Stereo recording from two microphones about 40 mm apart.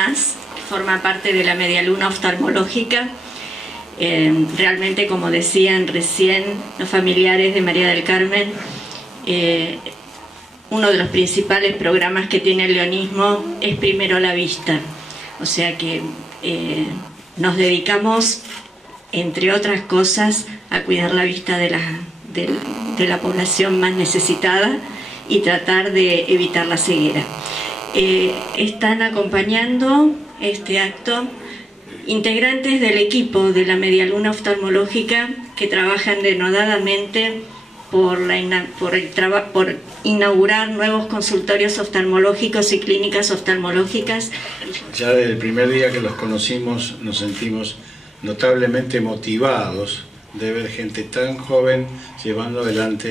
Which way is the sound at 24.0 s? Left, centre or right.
Centre.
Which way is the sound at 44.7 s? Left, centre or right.
Centre.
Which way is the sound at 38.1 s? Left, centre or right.
Centre.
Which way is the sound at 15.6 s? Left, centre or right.
Centre.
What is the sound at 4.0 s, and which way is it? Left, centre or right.
Speech, centre.